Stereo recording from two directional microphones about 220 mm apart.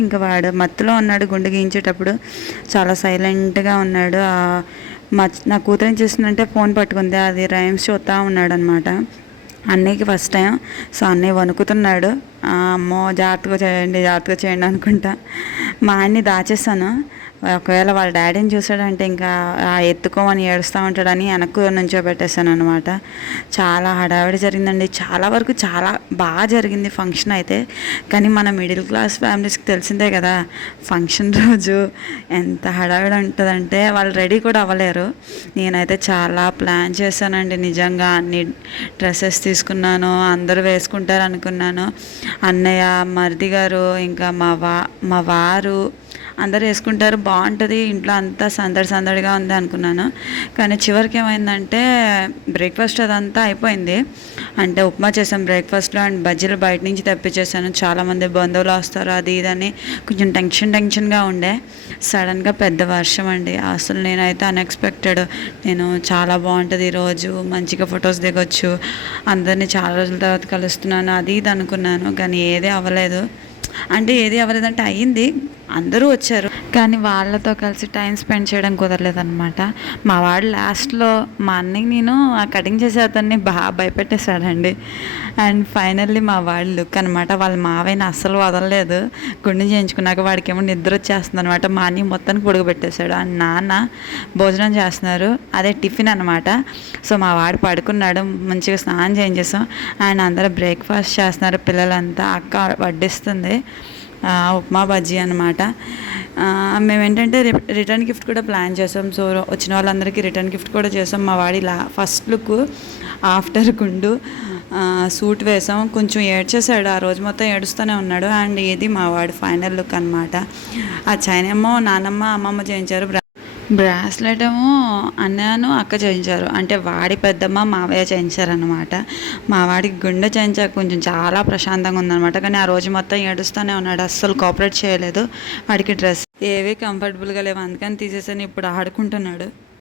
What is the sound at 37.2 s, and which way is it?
Speech, 55° left (ahead or behind).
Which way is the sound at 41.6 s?
50° left (ahead or behind).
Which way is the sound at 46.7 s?
35° left (ahead or behind).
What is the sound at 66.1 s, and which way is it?
Speech, 35° left (ahead or behind).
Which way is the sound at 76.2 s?
35° left (ahead or behind).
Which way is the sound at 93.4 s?
40° left (ahead or behind).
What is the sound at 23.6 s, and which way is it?
Speech, 35° left (ahead or behind).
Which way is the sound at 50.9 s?
30° left (ahead or behind).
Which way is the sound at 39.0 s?
50° left (ahead or behind).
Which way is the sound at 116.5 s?
30° left (ahead or behind).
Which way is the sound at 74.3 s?
30° left (ahead or behind).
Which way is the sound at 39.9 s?
30° left (ahead or behind).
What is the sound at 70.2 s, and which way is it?
Speech, 30° left (ahead or behind).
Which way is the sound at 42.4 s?
40° left (ahead or behind).